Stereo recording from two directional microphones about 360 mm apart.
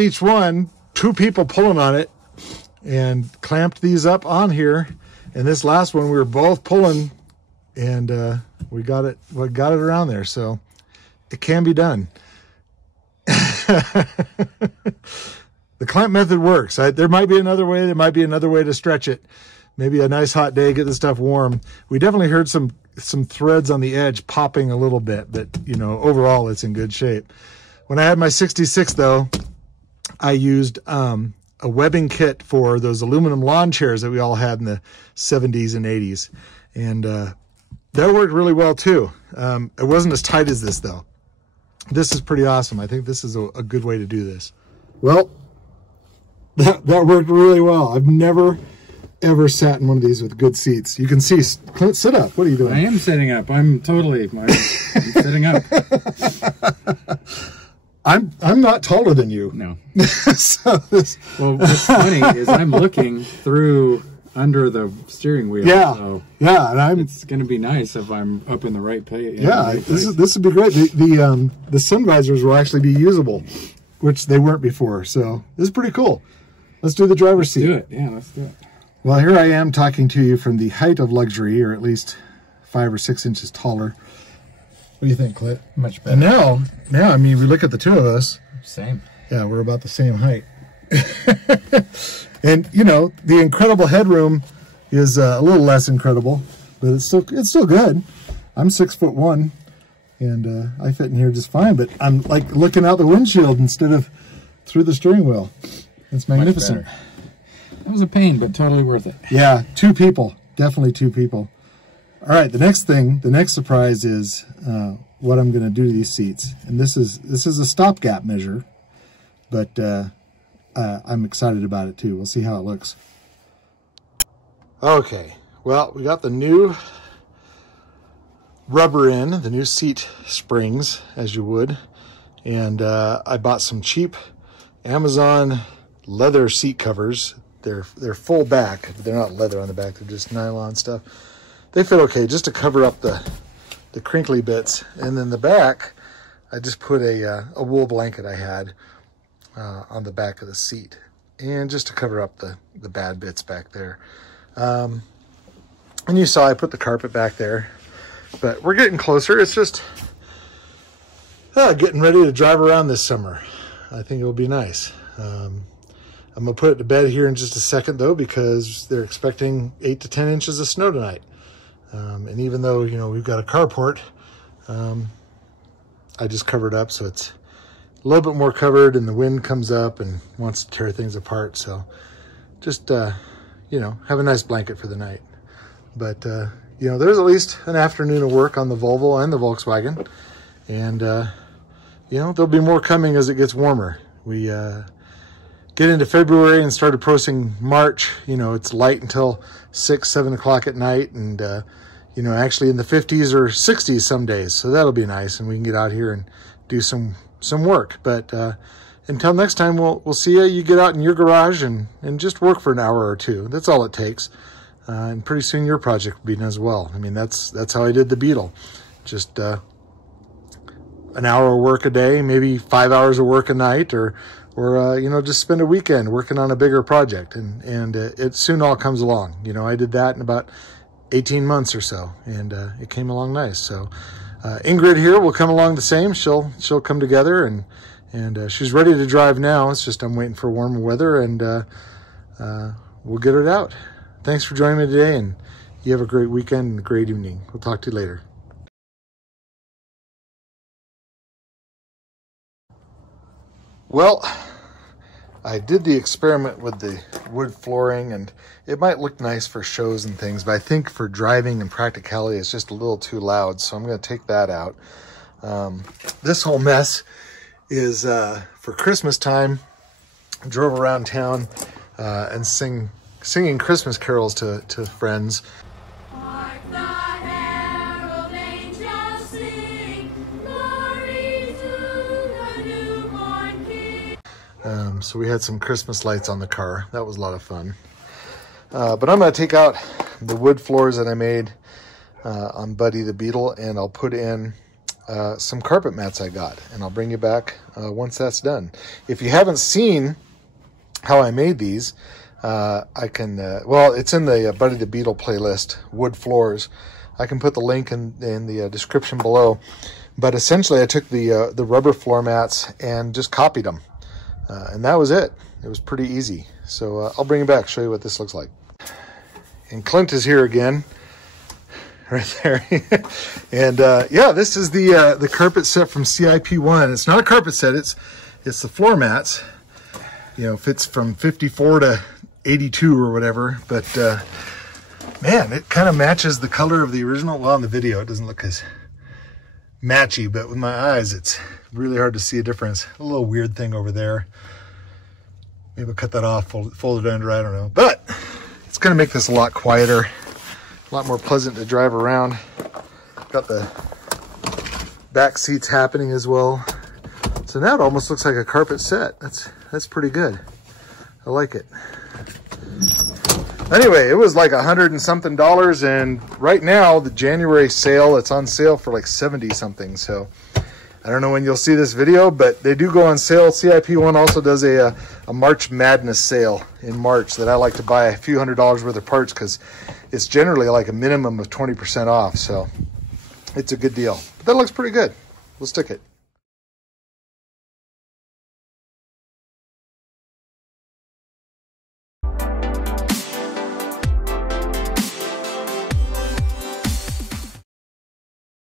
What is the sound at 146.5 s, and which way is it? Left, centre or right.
Speech, centre.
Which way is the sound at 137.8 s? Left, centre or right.
Centre.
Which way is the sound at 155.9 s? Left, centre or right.
Centre.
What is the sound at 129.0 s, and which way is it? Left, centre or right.
Speech, centre.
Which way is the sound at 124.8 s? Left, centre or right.
Centre.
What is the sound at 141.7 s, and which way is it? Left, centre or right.
Speech, centre.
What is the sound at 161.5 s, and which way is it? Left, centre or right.
A man's voice, right.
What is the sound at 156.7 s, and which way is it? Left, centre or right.
Speech, centre.